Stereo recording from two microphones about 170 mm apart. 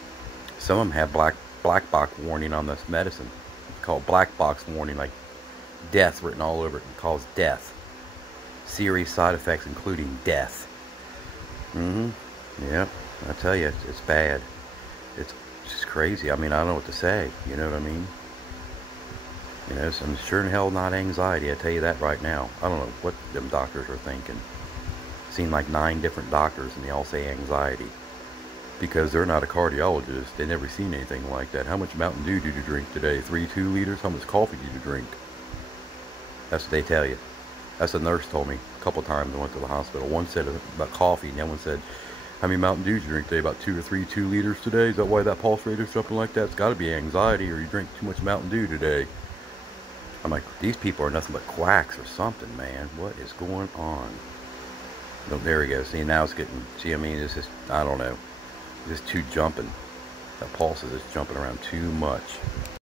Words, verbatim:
Some of them have black black box warning on this medicine. It's called black box warning, like death written all over it. It calls death. Serious side effects including death. Mm-hmm. Yeah, I tell you, it's, it's bad. It's just crazy. I mean, I don't know what to say. You know what I mean? You know, so I'm sure in hell not anxiety. I tell you that right now. I don't know what them doctors are thinking. Seen like nine different doctors and they all say anxiety. Because they're not a cardiologist. They never seen anything like that. How much Mountain Dew did you drink today? Three, two liters? How much coffee did you drink? That's what they tell you. That's what the nurse told me a couple times I went to the hospital. One said about coffee, and the other one said, how many Mountain Dews did you drink today? About two or three, two liters today? Is that why that pulse rate is something like that? It's got to be anxiety, or you drink too much Mountain Dew today. I'm like, these people are nothing but quacks or something, man. What is going on? Oh, there we go. See, now it's getting, see, I mean, it's just, I don't know. It's too jumping. That pulse is just jumping around too much.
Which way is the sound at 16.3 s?
5° left (ahead or behind).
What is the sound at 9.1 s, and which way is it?
Speech, 10° left (ahead or behind).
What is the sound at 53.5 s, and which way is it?
Speech, 10° right (ahead or behind).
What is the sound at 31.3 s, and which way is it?
Speech, centre (ahead or behind).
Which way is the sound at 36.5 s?
5° left (ahead or behind).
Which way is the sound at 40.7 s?
5° left (ahead or behind).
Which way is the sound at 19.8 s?
5° left (ahead or behind).